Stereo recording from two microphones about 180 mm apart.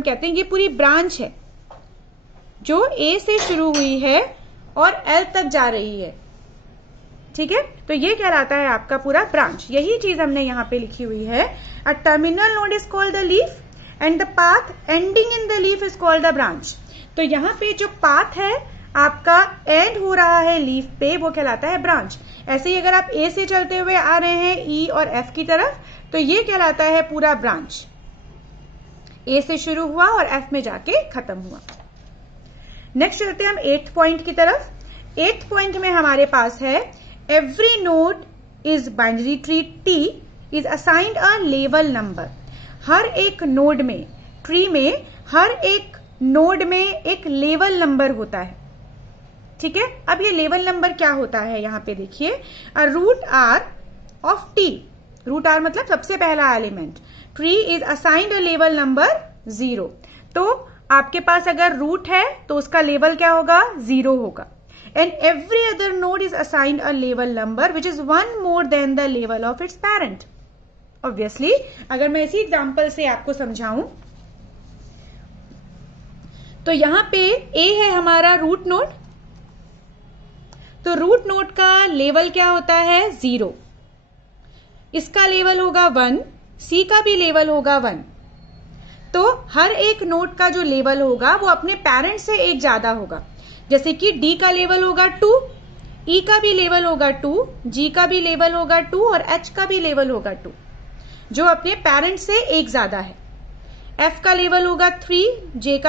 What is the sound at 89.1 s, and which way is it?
A woman's voice, 25° right (ahead or behind).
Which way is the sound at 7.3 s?
10° right (ahead or behind).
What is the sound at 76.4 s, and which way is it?
A woman's voice, 25° right (ahead or behind).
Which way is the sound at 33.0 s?
15° right (ahead or behind).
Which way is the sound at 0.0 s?
30° right (ahead or behind).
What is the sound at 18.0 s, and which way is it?
A woman's voice, 10° right (ahead or behind).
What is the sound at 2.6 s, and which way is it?
A child's voice, 30° right (ahead or behind).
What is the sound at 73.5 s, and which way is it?
Speech, 15° right (ahead or behind).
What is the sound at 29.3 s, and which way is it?
A woman's voice, 20° right (ahead or behind).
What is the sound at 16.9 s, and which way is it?
A woman's voice, 35° right (ahead or behind).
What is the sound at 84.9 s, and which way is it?
A woman's voice, 30° right (ahead or behind).